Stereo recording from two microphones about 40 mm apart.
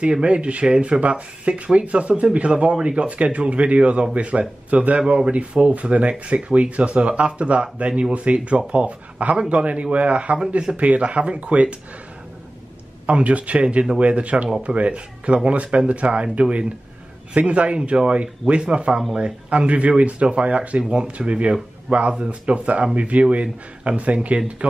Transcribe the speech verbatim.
see a major change for about six weeks or something, because I've already got scheduled videos obviously, so they're already full for the next six weeks or so. After that then you will see it drop off. I haven't gone anywhere, I haven't disappeared, I haven't quit. I'm just changing the way the channel operates because I want to spend the time doing things I enjoy with my family and reviewing stuff I actually want to review, rather than stuff that I'm reviewing and thinking, God,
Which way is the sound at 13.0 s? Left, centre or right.
Right.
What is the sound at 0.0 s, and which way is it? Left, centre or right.
Speech, right.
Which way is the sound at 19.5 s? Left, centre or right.
Right.